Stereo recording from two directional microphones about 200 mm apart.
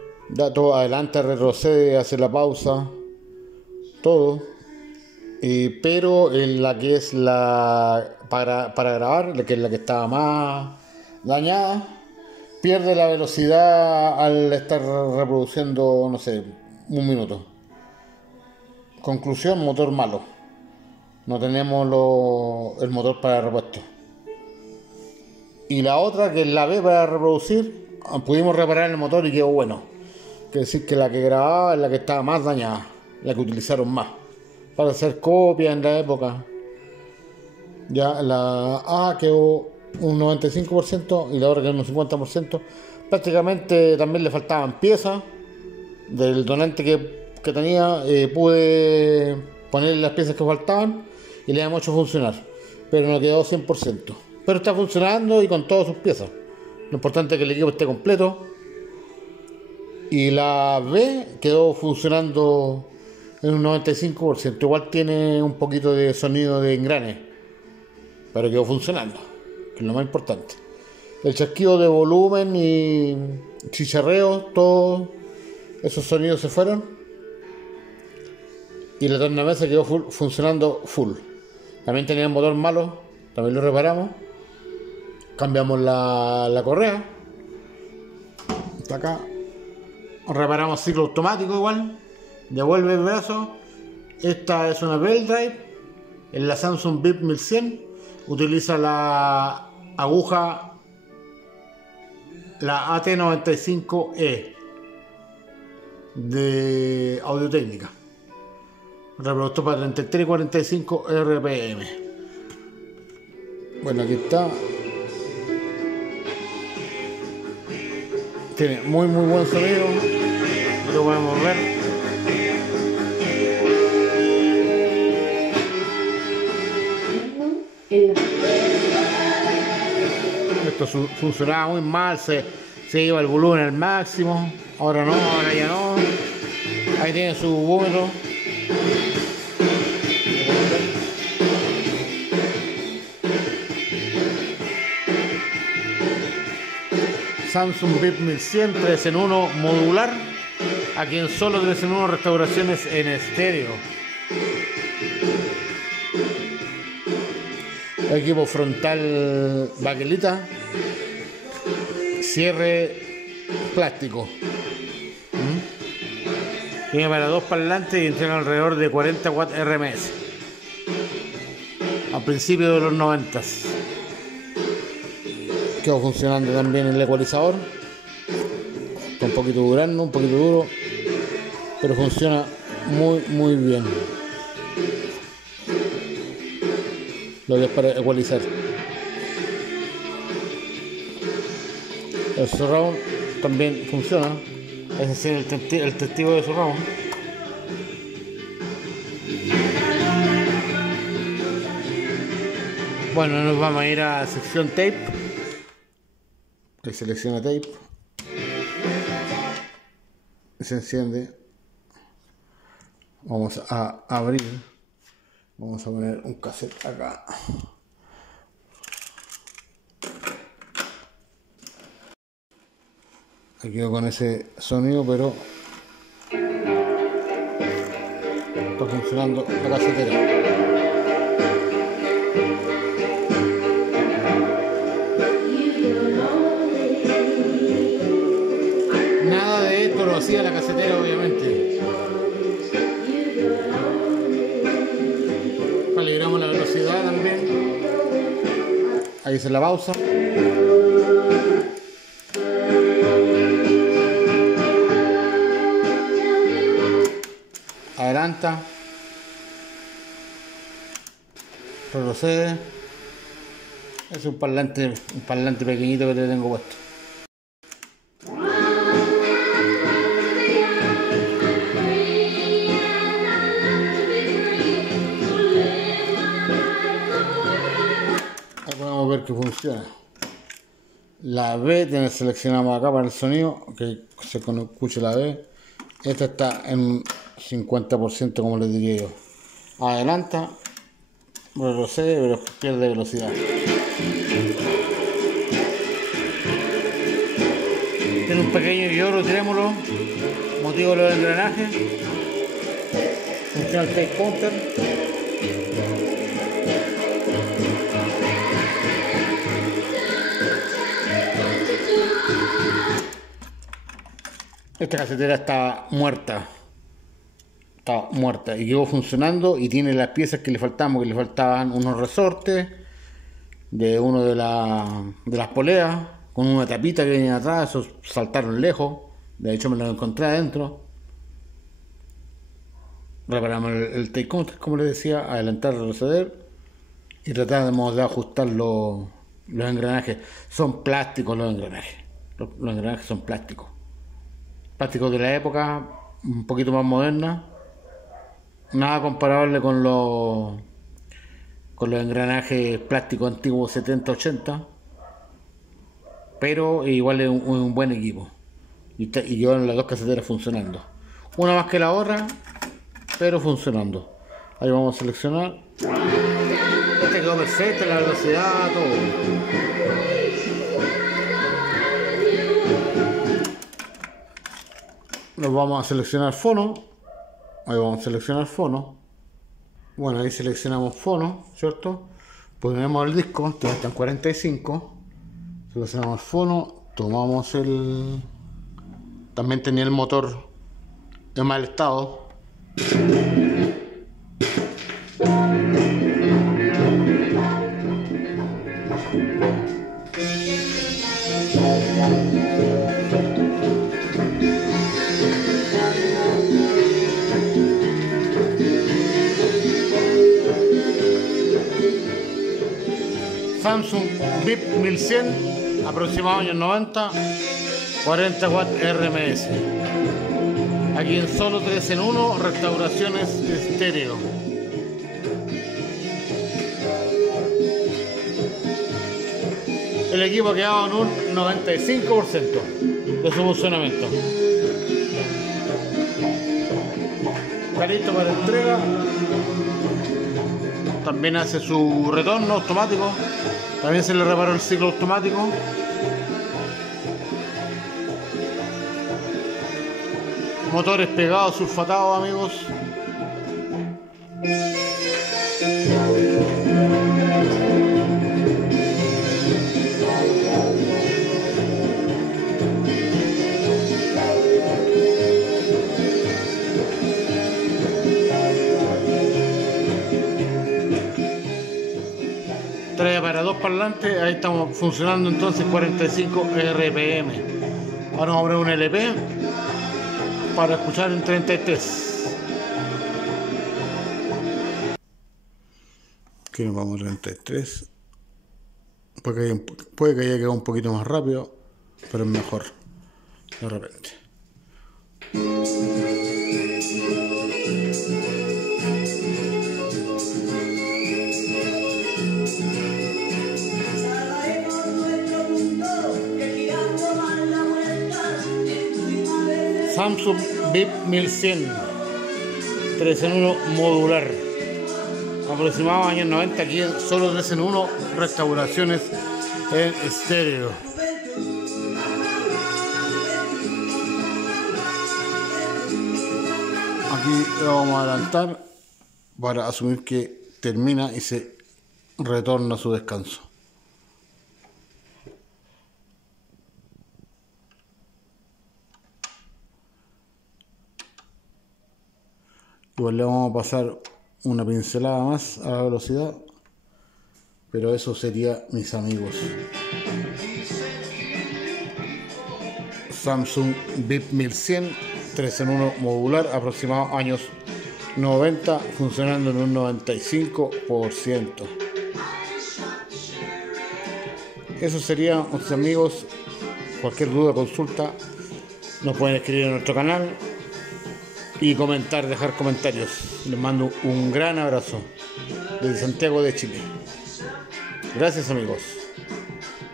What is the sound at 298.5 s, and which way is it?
A man's voice, 10° right (ahead or behind).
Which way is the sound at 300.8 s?
10° right (ahead or behind).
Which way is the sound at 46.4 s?
5° right (ahead or behind).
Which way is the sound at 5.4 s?
20° right (ahead or behind).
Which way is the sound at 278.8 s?
25° right (ahead or behind).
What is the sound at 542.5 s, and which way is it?
Speech, 10° left (ahead or behind).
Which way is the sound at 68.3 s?
10° right (ahead or behind).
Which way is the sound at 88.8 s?
15° right (ahead or behind).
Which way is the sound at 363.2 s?
5° right (ahead or behind).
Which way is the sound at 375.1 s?
10° right (ahead or behind).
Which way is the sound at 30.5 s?
20° right (ahead or behind).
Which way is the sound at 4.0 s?
20° right (ahead or behind).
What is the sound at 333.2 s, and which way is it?
Speech, 5° right (ahead or behind).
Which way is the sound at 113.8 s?
20° right (ahead or behind).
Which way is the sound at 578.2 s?
5° right (ahead or behind).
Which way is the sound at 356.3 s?
10° right (ahead or behind).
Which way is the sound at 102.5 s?
10° right (ahead or behind).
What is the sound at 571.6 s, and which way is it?
Speech, 5° right (ahead or behind).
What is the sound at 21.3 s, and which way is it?
A man's voice, 15° right (ahead or behind).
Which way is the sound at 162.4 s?
15° right (ahead or behind).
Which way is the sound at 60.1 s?
15° right (ahead or behind).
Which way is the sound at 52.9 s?
25° right (ahead or behind).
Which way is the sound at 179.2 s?
30° right (ahead or behind).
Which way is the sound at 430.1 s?
Centre (ahead or behind).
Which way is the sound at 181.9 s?
25° right (ahead or behind).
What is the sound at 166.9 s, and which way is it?
A man's voice, 10° right (ahead or behind).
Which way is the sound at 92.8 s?
10° right (ahead or behind).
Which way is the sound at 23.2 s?
15° right (ahead or behind).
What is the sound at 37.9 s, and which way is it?
Speech, 15° right (ahead or behind).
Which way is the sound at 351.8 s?
5° right (ahead or behind).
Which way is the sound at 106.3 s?
10° right (ahead or behind).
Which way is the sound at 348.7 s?
10° right (ahead or behind).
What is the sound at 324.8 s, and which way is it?
Speech, 10° right (ahead or behind).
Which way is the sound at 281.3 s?
20° right (ahead or behind).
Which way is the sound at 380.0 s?
10° right (ahead or behind).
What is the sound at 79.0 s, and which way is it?
Speech, 20° right (ahead or behind).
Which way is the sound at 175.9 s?
25° right (ahead or behind).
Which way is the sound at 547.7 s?
25° left (ahead or behind).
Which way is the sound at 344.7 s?
5° right (ahead or behind).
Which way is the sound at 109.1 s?
10° right (ahead or behind).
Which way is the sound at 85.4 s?
20° right (ahead or behind).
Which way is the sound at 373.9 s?
5° right (ahead or behind).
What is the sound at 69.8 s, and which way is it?
Speech, 10° right (ahead or behind).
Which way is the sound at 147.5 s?
15° right (ahead or behind).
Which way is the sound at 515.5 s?
5° right (ahead or behind).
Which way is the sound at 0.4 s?
15° right (ahead or behind).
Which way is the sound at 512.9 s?
5° right (ahead or behind).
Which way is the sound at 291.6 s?
10° right (ahead or behind).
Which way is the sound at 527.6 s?
10° left (ahead or behind).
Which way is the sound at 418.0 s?
5° left (ahead or behind).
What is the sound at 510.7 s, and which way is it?
Speech, 5° right (ahead or behind).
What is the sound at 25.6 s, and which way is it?
Speech, 15° right (ahead or behind).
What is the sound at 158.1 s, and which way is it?
Speech, 15° right (ahead or behind).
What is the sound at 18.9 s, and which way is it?
A man's voice, 15° right (ahead or behind).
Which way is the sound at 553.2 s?
Centre (ahead or behind).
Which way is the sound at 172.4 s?
Centre (ahead or behind).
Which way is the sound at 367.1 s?
15° right (ahead or behind).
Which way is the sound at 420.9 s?
5° left (ahead or behind).